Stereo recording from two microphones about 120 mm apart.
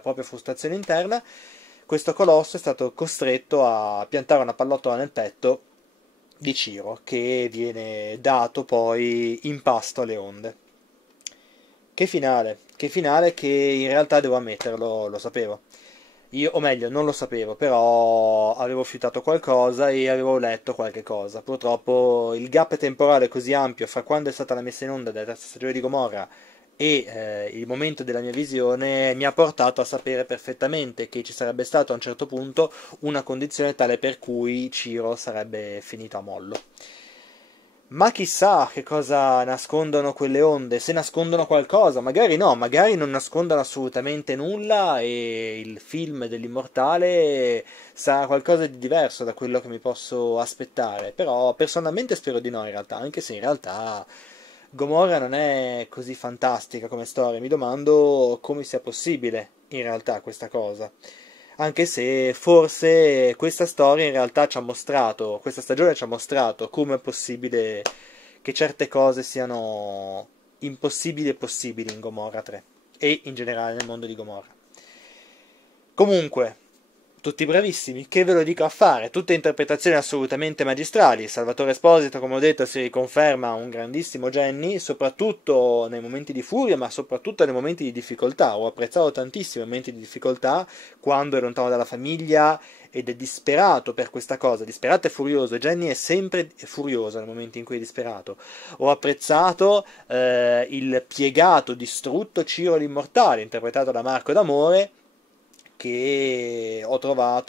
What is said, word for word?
propria frustrazione interna, questo colosso è stato costretto a piantare una pallottola nel petto di Ciro, che viene dato poi in pasto alle onde. Che finale, che finale che in realtà devo ammetterlo, lo sapevo. Io, o meglio, non lo sapevo, però avevo fiutato qualcosa e avevo letto qualche cosa. Purtroppo il gap temporale così ampio fra quando è stata la messa in onda della terza stagione di Gomorra e eh, il momento della mia visione mi ha portato a sapere perfettamente che ci sarebbe stato a un certo punto una condizione tale per cui Ciro sarebbe finito a mollo. Ma chissà che cosa nascondono quelle onde, se nascondono qualcosa, magari no, magari non nascondono assolutamente nulla e il film dell'Immortale sarà qualcosa di diverso da quello che mi posso aspettare, però personalmente spero di no in realtà, anche se in realtà Gomorra non è così fantastica come storia, mi domando come sia possibile in realtà questa cosa. Anche se forse questa storia in realtà ci ha mostrato, questa stagione ci ha mostrato come è possibile che certe cose siano impossibili e possibili in Gomorra tre e in generale nel mondo di Gomorra. Comunque, tutti bravissimi, che ve lo dico a fare, tutte interpretazioni assolutamente magistrali. Salvatore Esposito, come ho detto, si riconferma un grandissimo Jenny, soprattutto nei momenti di furia, ma soprattutto nei momenti di difficoltà. Ho apprezzato tantissimo i momenti di difficoltà, quando è lontano dalla famiglia ed è disperato per questa cosa, disperato e furioso, e Jenny è sempre furiosa nel momento in cui è disperato. Ho apprezzato eh, il piegato, distrutto Ciro l'Immortale, interpretato da Marco D'Amore, che ho trovato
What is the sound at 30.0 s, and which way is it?
Speech, 25° left (ahead or behind).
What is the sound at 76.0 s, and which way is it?
Speech, 25° left (ahead or behind).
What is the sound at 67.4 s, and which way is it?
Speech, 35° left (ahead or behind).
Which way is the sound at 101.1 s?
35° left (ahead or behind).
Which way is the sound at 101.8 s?
45° left (ahead or behind).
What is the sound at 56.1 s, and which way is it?
Speech, 30° left (ahead or behind).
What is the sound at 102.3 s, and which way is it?
Speech, 30° left (ahead or behind).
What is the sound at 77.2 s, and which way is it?
Speech, 85° left.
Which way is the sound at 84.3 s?
40° left (ahead or behind).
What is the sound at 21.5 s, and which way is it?
Speech, 25° left (ahead or behind).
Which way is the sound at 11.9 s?
40° left (ahead or behind).